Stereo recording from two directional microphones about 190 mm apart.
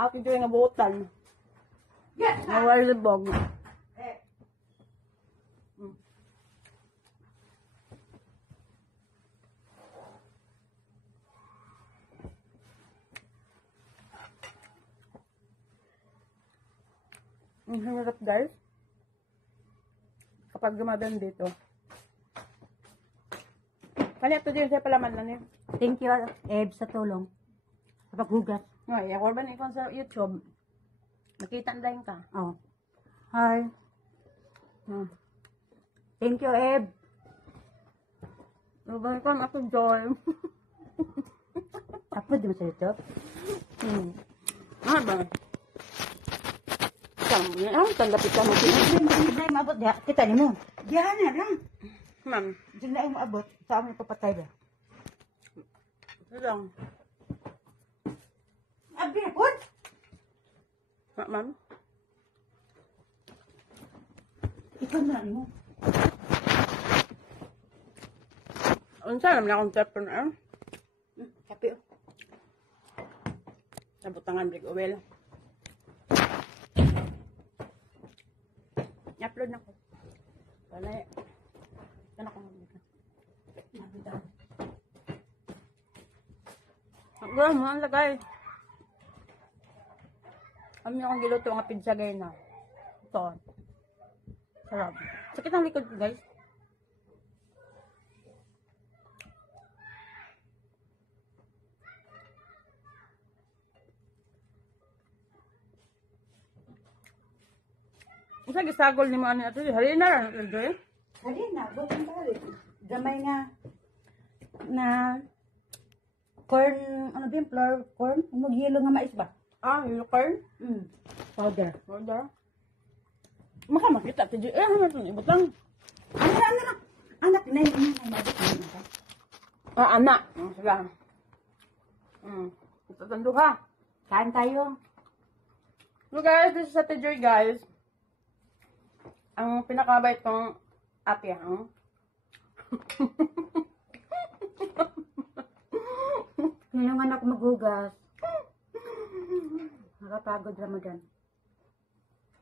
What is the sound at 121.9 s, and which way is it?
Speech, 20° right (ahead or behind).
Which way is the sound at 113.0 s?
15° right (ahead or behind).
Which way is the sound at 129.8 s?
25° right (ahead or behind).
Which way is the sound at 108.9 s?
10° right (ahead or behind).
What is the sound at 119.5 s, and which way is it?
A woman's voice, 15° right (ahead or behind).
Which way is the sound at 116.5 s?
20° right (ahead or behind).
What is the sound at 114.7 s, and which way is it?
Speech, 25° right (ahead or behind).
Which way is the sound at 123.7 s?
30° right (ahead or behind).